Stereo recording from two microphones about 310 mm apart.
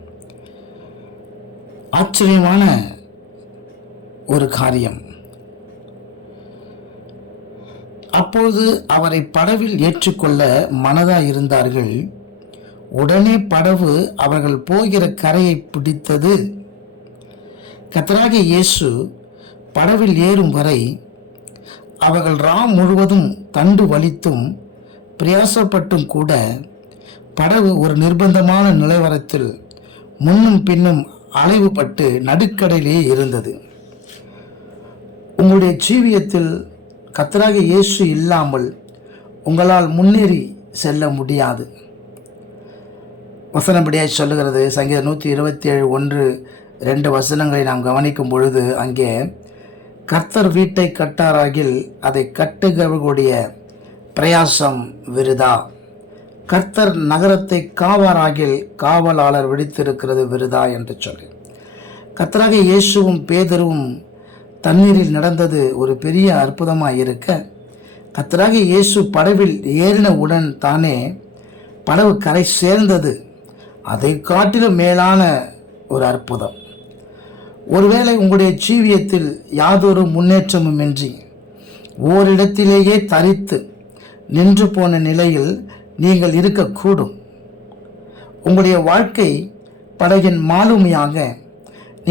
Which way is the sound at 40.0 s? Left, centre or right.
Centre.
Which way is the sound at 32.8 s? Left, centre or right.
Centre.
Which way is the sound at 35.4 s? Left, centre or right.
Centre.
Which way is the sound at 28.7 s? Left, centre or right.
Centre.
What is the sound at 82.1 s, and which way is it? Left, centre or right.
A man's voice, centre.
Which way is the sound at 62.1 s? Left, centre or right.
Centre.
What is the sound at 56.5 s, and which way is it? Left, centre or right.
A man's voice, centre.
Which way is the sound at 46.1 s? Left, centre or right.
Centre.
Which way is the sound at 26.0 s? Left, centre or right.
Centre.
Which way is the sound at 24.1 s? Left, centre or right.
Centre.